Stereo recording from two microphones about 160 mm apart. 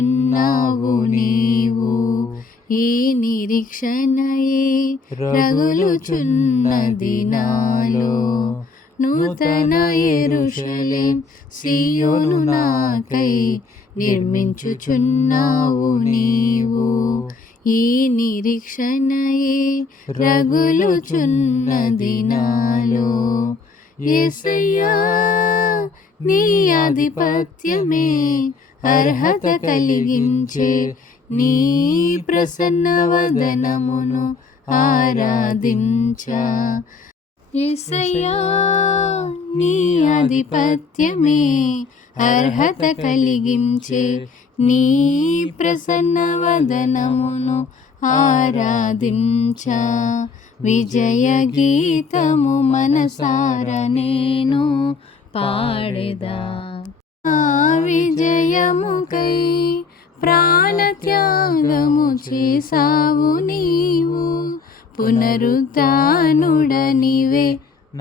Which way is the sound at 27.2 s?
55° left (ahead or behind).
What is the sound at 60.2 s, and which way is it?
Music, 70° left (ahead or behind).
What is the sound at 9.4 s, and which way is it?
Mantra, 60° left (ahead or behind).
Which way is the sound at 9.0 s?
60° left (ahead or behind).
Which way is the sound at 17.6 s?
60° left (ahead or behind).